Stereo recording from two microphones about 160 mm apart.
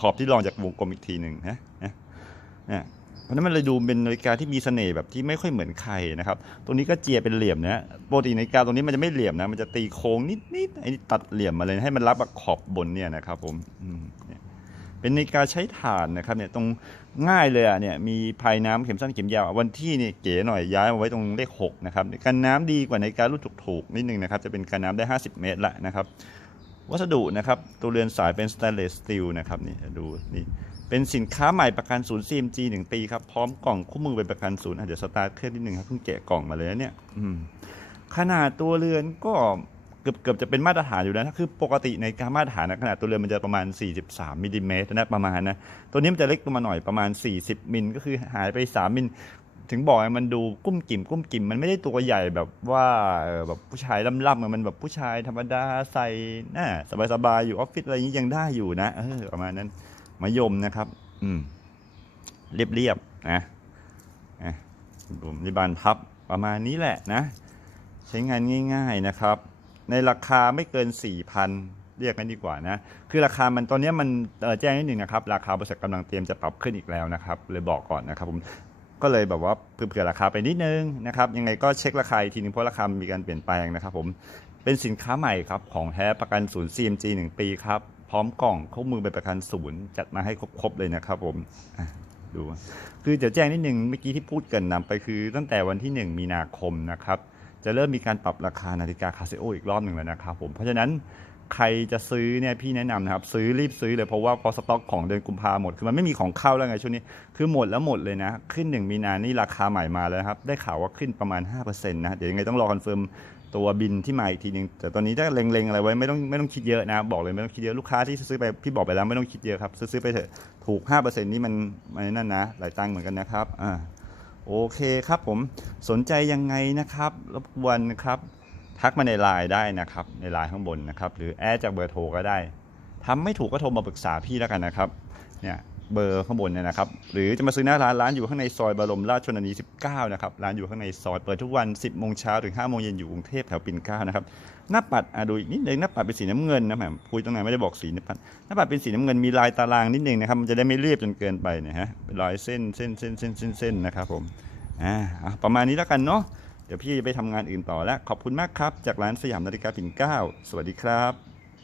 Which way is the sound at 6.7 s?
10° left (ahead or behind).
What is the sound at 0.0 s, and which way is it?
Speech, centre (ahead or behind).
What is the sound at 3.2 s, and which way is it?
Speech, 5° right (ahead or behind).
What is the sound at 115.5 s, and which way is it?
Speech, 20° right (ahead or behind).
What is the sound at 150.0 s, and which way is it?
Speech, 20° left (ahead or behind).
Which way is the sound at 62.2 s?
Centre (ahead or behind).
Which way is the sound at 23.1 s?
5° left (ahead or behind).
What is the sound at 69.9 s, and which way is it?
A man's voice, 15° right (ahead or behind).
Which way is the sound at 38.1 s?
15° right (ahead or behind).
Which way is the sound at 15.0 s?
10° right (ahead or behind).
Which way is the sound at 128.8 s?
Centre (ahead or behind).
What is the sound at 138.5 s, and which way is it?
Speech, 10° right (ahead or behind).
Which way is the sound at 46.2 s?
10° right (ahead or behind).